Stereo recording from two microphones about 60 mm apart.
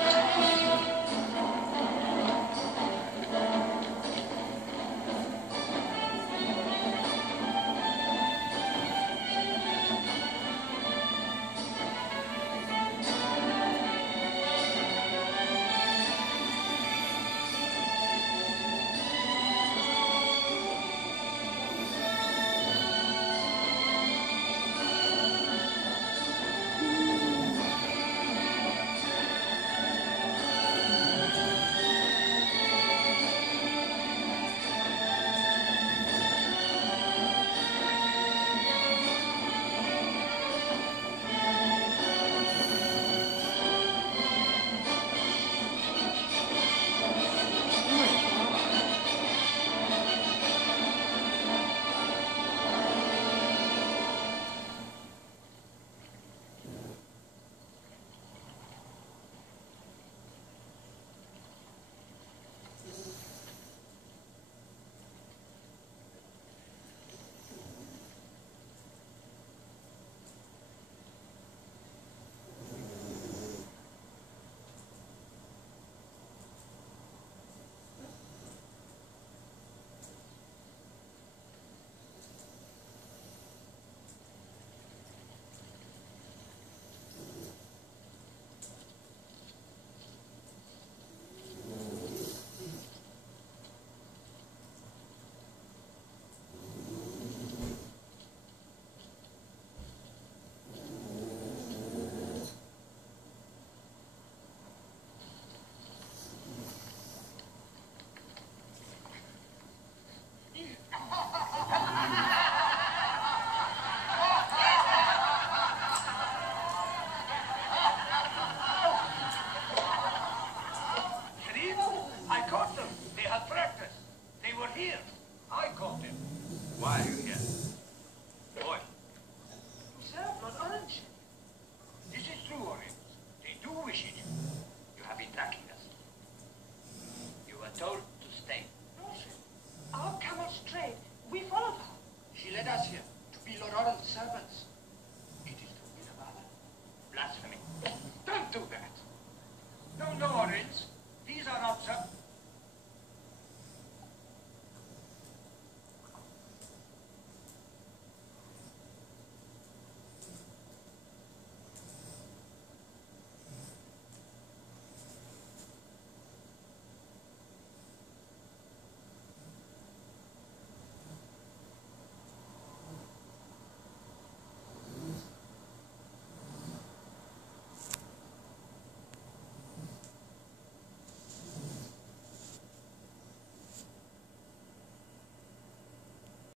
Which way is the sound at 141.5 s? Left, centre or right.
Left.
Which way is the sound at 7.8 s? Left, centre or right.
Left.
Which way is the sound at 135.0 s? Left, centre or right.
Left.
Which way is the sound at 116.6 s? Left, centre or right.
Left.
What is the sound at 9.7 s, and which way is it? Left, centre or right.
Music, left.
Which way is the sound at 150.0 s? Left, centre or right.
Left.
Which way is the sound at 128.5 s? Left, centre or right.
Left.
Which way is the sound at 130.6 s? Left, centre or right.
Left.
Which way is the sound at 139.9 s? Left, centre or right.
Left.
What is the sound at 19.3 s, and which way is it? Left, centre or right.
Music, left.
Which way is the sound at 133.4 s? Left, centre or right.
Left.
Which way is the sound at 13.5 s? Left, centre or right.
Left.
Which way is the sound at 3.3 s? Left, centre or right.
Left.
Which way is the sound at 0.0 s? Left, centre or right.
Left.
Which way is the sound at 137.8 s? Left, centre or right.
Left.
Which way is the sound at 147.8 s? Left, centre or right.
Left.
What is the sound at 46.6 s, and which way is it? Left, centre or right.
Music, left.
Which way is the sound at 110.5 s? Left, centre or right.
Left.